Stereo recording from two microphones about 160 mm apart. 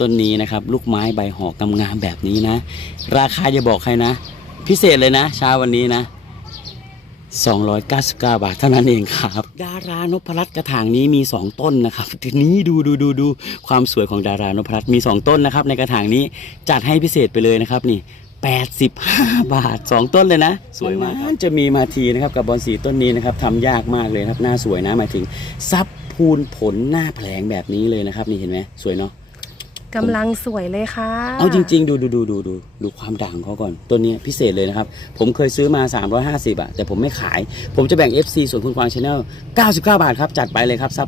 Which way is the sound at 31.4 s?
35° left (ahead or behind).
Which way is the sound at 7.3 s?
40° left (ahead or behind).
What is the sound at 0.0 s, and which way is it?
Speech, 35° left (ahead or behind).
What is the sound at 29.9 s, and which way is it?
Speech, centre (ahead or behind).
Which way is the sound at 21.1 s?
25° left (ahead or behind).